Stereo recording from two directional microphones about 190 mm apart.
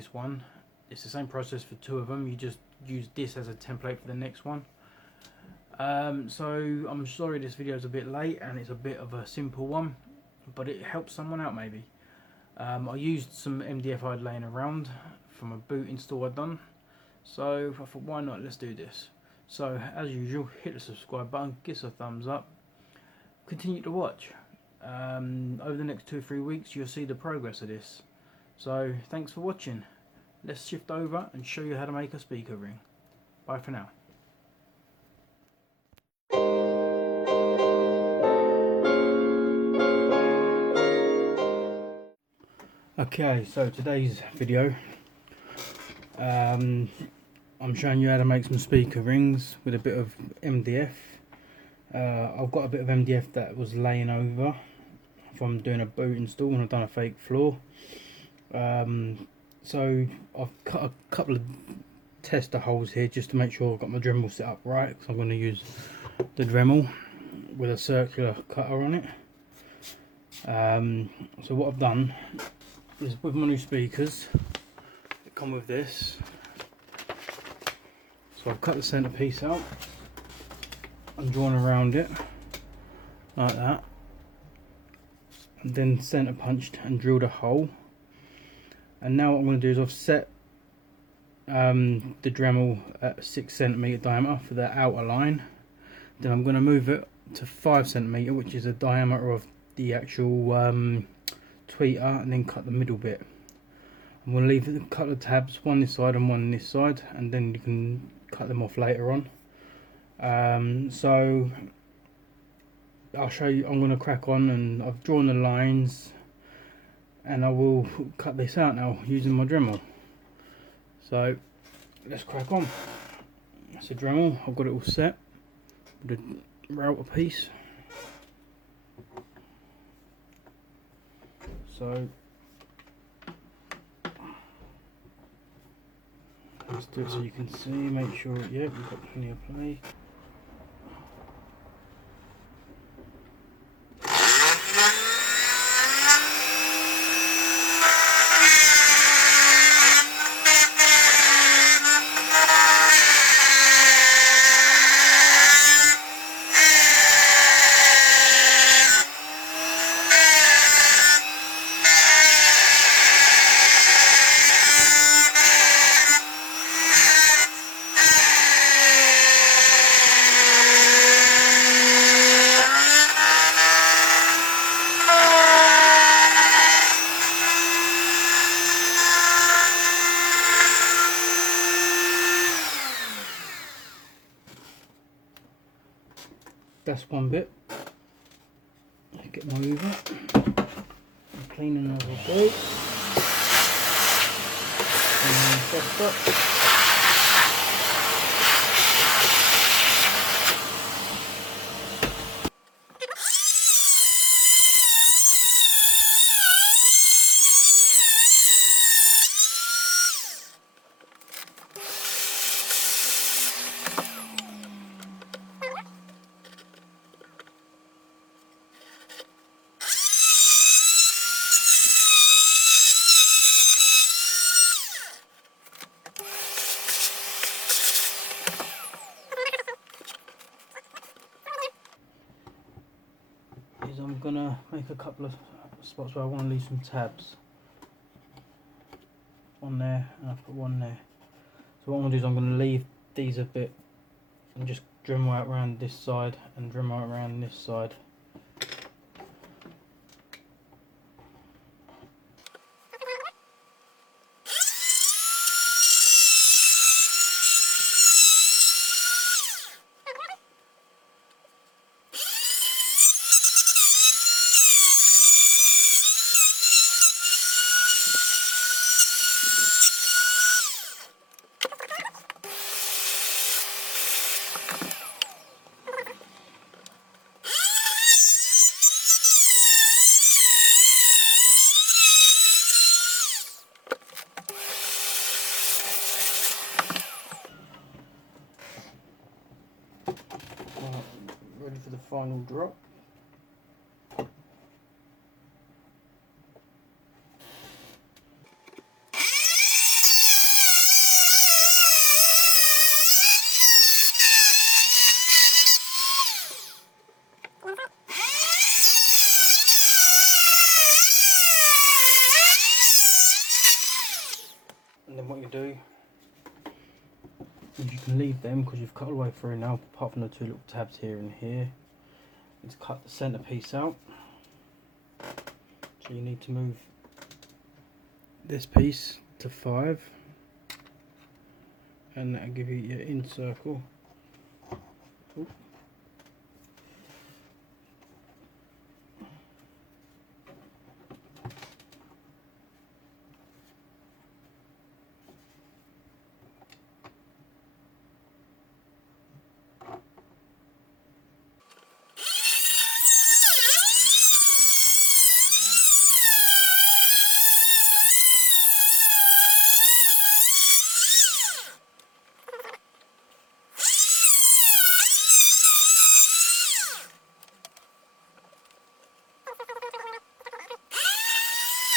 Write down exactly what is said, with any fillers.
this one. It's the same process for two of them. You just use this as a template for the next one. Um, so I'm sorry this video is a bit late and it's a bit of a simple one, but it helps someone out maybe. Um, I used some M D F I had laying around from a boot install I'd done, so I thought, why not, let's do this. So as usual, hit the subscribe button, give us a thumbs up, continue to watch. Um, over the next two or three weeks you'll see the progress of this. So thanks for watching. Let's shift over and show you how to make a speaker ring. Bye for now. Okay, so today's video, um, I'm showing you how to make some speaker rings with a bit of M D F. Uh, I've got a bit of M D F that was laying over from doing a boot install when I've done a fake floor. Um, so I've cut a couple of tester holes here just to make sure I've got my Dremel set up right, because I'm going to use the Dremel with a circular cutter on it. Um, so what I've done is, with my new speakers, they come with this. So I've cut the centre piece out and drawn around it like that, and then centre punched and drilled a hole. And now what I'm going to do is I've set um, the Dremel at six centimetre diameter for the outer line. Then I'm going to move it to five centimetre, which is the diameter of the actual um, tweeter, and then cut the middle bit. I'm going to leave a couple of tabs, one this side and one this side, and then you can cut them off later on. Um, so I'll show you. I'm going to crack on, and I've drawn the lines, and I will cut this out now using my Dremel. So let's crack on. That's a Dremel. I've got it all set with the router piece. So let's do it so you can see. Make sure, yeah, we've got plenty of play. That's one bit. Make it move up. And cleaning as will do. And then just up. I'm going to make a couple of spots where I want to leave some tabs. One there, and I've got one there. So what I'm going to do is I'm going to leave these a bit and just Dremel out around this side and Dremel out around this side. Ready for the final drop. And then what you do is you can leave them because you've cut all the way through now, apart from the two little tabs here and here. It's cut the centre piece out, so you need to move this piece to five, and that'll give you your in circle. Ooh.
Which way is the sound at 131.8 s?
40° right (ahead or behind).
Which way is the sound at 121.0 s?
50° right (ahead or behind).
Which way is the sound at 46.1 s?
45° right (ahead or behind).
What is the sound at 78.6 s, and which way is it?
Speech, 55° right (ahead or behind).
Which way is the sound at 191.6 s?
45° right (ahead or behind).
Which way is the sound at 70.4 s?
45° right (ahead or behind).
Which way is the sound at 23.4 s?
5° left (ahead or behind).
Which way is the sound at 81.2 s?
30° right (ahead or behind).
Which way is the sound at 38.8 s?
Centre (ahead or behind).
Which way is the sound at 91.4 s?
50° right (ahead or behind).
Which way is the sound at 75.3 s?
50° right (ahead or behind).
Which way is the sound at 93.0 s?
50° right (ahead or behind).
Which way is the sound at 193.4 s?
Centre (ahead or behind).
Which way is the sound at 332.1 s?
45° right (ahead or behind).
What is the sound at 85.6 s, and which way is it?
Speech, 50° right (ahead or behind).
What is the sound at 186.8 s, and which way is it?
Speech, 40° right (ahead or behind).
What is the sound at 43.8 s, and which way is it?
Speech, 30° right (ahead or behind).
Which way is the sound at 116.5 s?
45° right (ahead or behind).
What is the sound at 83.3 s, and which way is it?
Speech, 50° right (ahead or behind).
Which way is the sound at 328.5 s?
50° right (ahead or behind).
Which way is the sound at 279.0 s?
Centre (ahead or behind).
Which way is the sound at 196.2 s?
Centre (ahead or behind).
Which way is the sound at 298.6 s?
5° left (ahead or behind).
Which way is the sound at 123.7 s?
40° right (ahead or behind).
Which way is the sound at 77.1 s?
5° right (ahead or behind).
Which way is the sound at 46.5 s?
40° right (ahead or behind).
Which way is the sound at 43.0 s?
45° right (ahead or behind).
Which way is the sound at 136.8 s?
40° right (ahead or behind).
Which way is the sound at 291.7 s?
40° right (ahead or behind).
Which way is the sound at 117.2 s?
50° right (ahead or behind).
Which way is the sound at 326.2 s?
35° right (ahead or behind).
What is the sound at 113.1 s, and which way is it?
Speech, 50° right (ahead or behind).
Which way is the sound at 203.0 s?
Centre (ahead or behind).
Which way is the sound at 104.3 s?
50° right (ahead or behind).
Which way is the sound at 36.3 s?
Centre (ahead or behind).